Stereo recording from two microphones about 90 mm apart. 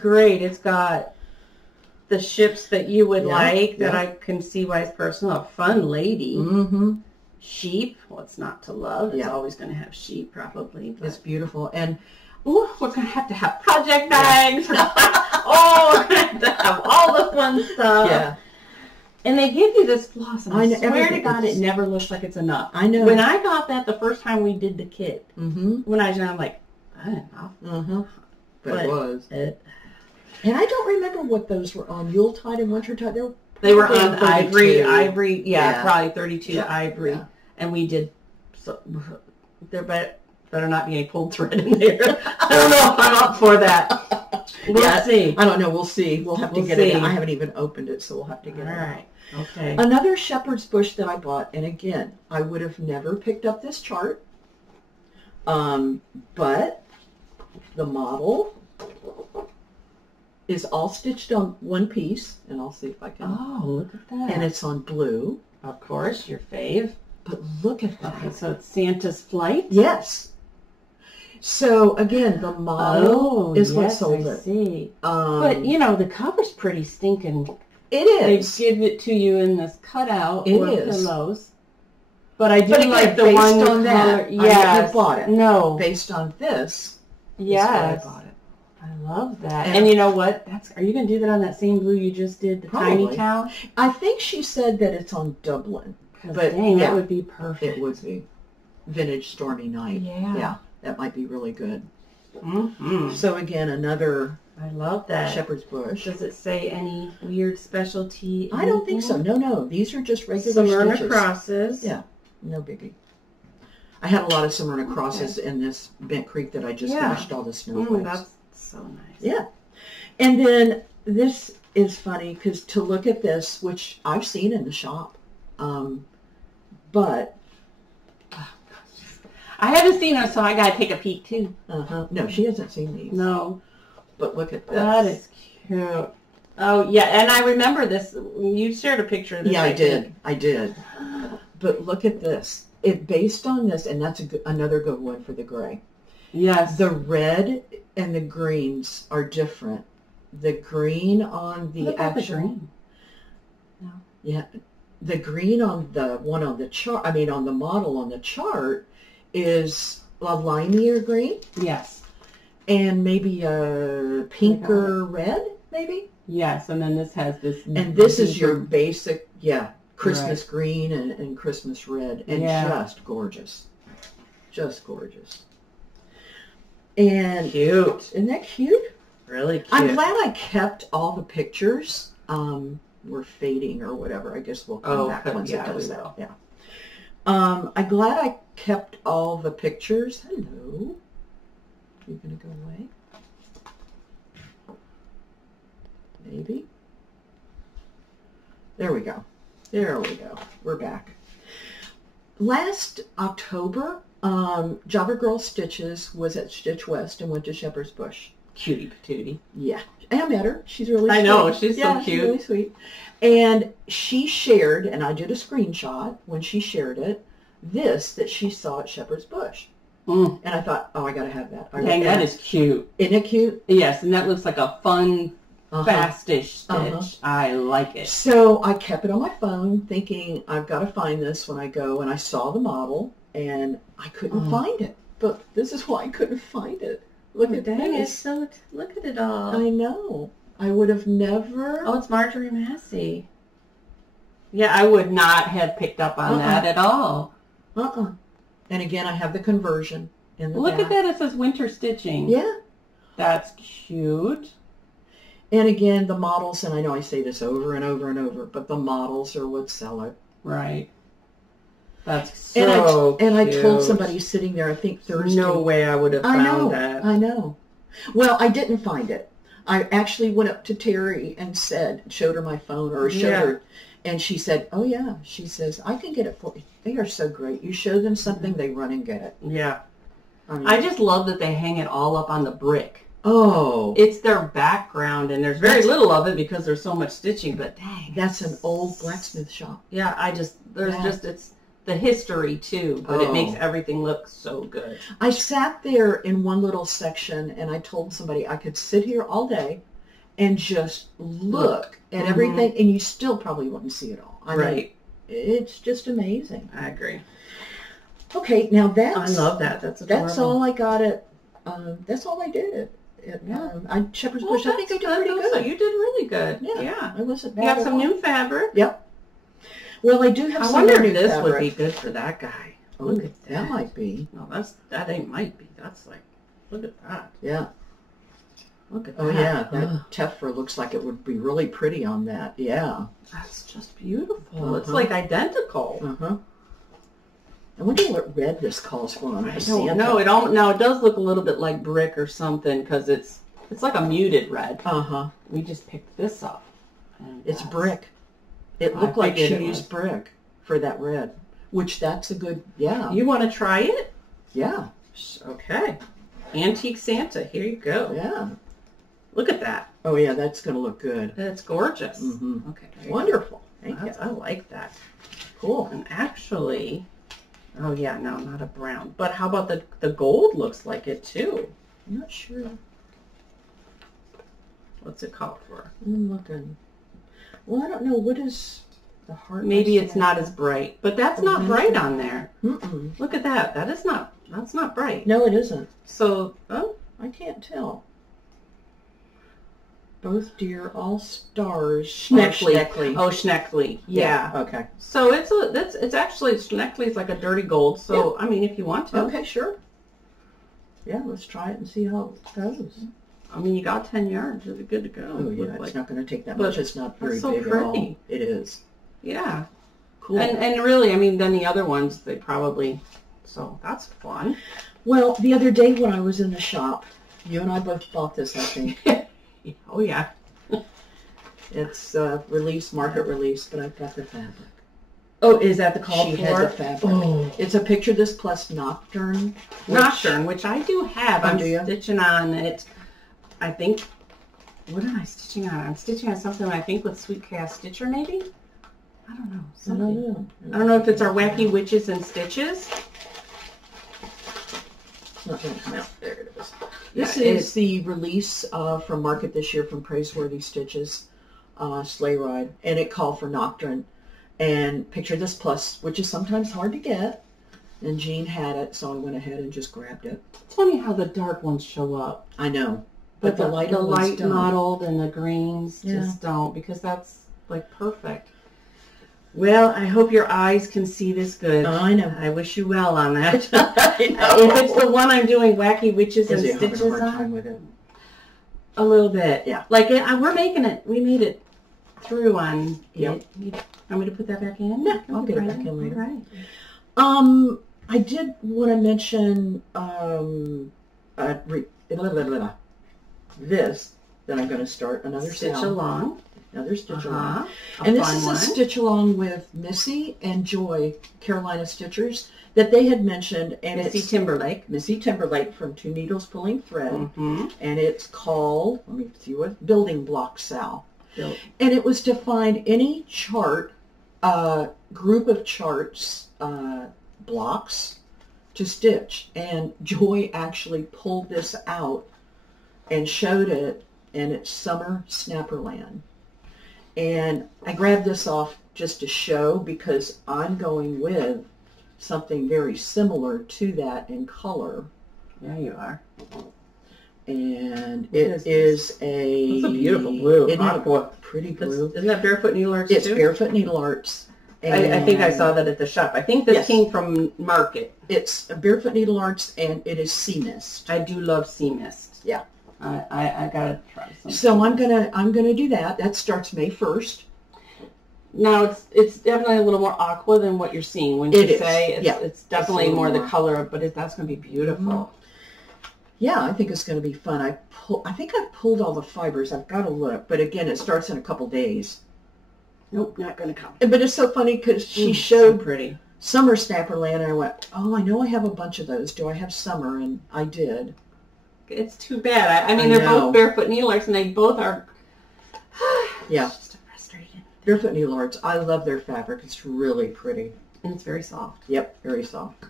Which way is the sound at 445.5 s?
10° right (ahead or behind).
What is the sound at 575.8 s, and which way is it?
Speech, 10° left (ahead or behind).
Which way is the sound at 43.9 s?
5° right (ahead or behind).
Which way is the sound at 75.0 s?
5° right (ahead or behind).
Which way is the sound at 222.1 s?
20° left (ahead or behind).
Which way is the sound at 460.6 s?
5° left (ahead or behind).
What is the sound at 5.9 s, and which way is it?
Speech, 15° left (ahead or behind).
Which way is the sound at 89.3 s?
5° left (ahead or behind).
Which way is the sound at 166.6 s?
20° left (ahead or behind).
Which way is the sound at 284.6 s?
Centre (ahead or behind).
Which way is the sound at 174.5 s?
5° right (ahead or behind).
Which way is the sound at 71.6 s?
5° right (ahead or behind).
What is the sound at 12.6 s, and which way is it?
Speech, 15° left (ahead or behind).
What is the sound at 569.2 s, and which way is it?
Speech, 5° right (ahead or behind).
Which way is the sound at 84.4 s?
10° left (ahead or behind).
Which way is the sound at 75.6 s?
15° left (ahead or behind).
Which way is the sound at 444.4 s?
10° right (ahead or behind).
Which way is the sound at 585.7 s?
10° left (ahead or behind).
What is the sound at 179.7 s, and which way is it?
Speech, 5° right (ahead or behind).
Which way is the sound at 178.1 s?
5° right (ahead or behind).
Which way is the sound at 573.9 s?
5° right (ahead or behind).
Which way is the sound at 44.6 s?
Centre (ahead or behind).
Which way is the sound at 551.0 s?
10° left (ahead or behind).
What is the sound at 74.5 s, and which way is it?
Speech, 5° left (ahead or behind).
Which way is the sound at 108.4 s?
Centre (ahead or behind).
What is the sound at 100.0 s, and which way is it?
Speech, 10° left (ahead or behind).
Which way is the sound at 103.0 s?
10° right (ahead or behind).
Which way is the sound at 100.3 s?
Centre (ahead or behind).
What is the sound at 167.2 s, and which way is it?
Speech, 5° right (ahead or behind).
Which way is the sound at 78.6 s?
15° left (ahead or behind).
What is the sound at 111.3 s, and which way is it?
Speech, 15° left (ahead or behind).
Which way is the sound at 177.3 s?
10° left (ahead or behind).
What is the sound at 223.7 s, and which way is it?
Speech, 20° left (ahead or behind).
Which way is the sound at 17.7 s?
10° left (ahead or behind).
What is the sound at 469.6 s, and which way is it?
Speech, 5° left (ahead or behind).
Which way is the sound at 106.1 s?
10° left (ahead or behind).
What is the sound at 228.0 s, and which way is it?
Speech, 5° right (ahead or behind).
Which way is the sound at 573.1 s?
5° left (ahead or behind).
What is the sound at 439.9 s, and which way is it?
Speech, centre (ahead or behind).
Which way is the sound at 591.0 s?
10° left (ahead or behind).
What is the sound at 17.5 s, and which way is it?
Speech, 5° right (ahead or behind).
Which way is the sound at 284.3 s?
Centre (ahead or behind).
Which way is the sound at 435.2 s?
5° left (ahead or behind).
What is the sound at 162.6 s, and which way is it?
Speech, 5° right (ahead or behind).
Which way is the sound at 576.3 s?
5° right (ahead or behind).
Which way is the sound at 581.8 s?
10° left (ahead or behind).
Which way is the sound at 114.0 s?
5° right (ahead or behind).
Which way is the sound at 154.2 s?
5° right (ahead or behind).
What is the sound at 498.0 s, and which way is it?
Speech, 5° right (ahead or behind).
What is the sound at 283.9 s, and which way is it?
Speech, 10° left (ahead or behind).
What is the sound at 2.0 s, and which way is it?
Speech, 15° left (ahead or behind).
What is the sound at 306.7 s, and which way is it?
Speech, centre (ahead or behind).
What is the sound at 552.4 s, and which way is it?
A woman's voice, centre (ahead or behind).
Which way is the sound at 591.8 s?
5° right (ahead or behind).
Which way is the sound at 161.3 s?
25° left (ahead or behind).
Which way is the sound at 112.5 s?
Centre (ahead or behind).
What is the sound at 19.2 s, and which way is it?
Speech, 15° left (ahead or behind).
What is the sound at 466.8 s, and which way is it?
Speech, 10° left (ahead or behind).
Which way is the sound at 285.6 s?
15° left (ahead or behind).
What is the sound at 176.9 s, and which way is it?
Speech, 5° right (ahead or behind).